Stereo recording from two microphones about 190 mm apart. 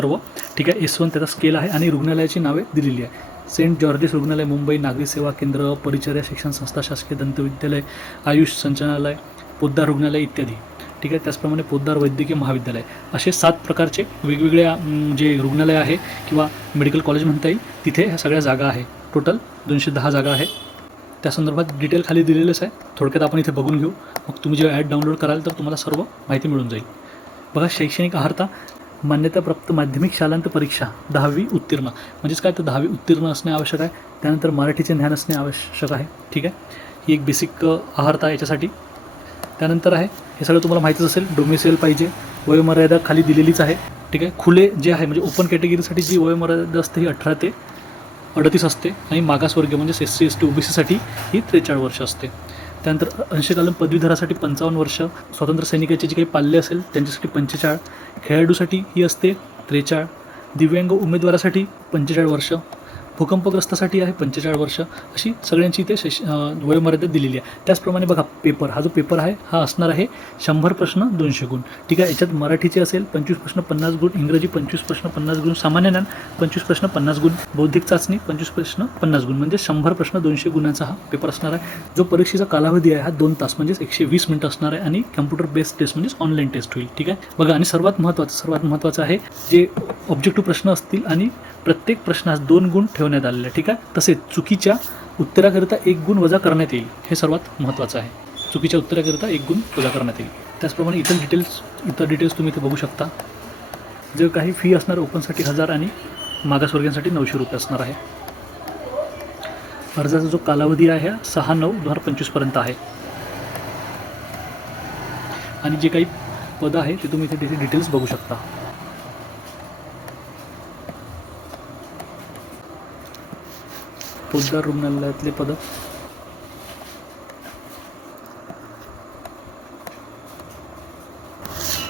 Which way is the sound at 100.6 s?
5° left (ahead or behind).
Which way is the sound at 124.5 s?
10° left (ahead or behind).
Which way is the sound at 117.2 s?
15° left (ahead or behind).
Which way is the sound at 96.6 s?
Centre (ahead or behind).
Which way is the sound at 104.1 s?
10° left (ahead or behind).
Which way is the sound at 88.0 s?
5° left (ahead or behind).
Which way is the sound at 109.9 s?
5° right (ahead or behind).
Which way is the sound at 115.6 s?
Centre (ahead or behind).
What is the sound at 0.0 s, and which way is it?
Speech, 5° left (ahead or behind).